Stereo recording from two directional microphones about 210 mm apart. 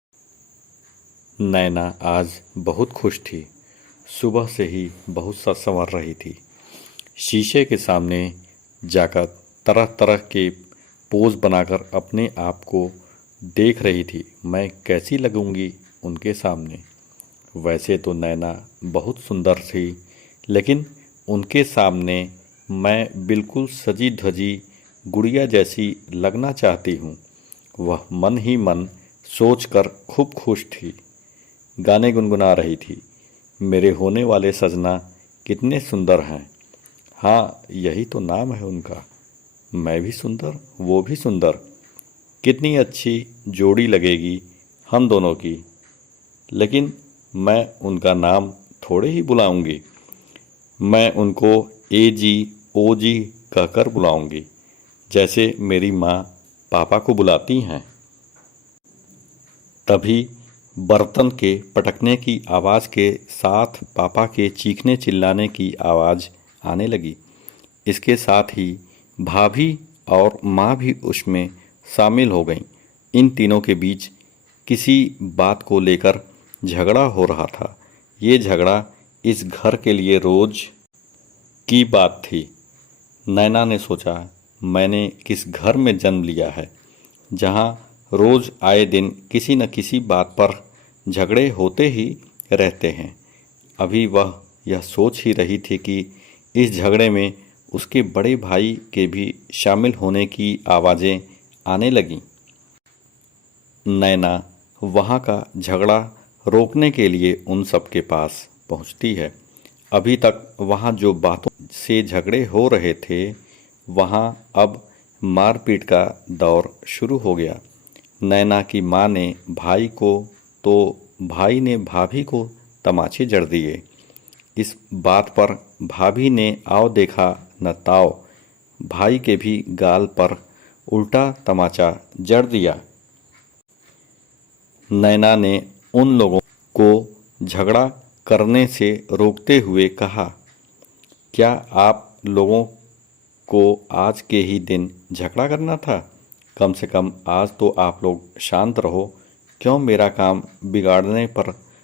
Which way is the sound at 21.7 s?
35° left (ahead or behind).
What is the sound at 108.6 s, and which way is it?
Speech, 40° left (ahead or behind).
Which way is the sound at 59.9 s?
30° left (ahead or behind).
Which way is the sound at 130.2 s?
40° left (ahead or behind).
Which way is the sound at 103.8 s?
35° left (ahead or behind).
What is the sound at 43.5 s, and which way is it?
Speech, 40° left (ahead or behind).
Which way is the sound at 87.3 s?
35° left (ahead or behind).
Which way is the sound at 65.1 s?
35° left (ahead or behind).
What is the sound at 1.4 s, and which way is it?
Speech, 35° left (ahead or behind).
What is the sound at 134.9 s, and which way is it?
Speech, 35° left (ahead or behind).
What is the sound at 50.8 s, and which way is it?
Speech, 35° left (ahead or behind).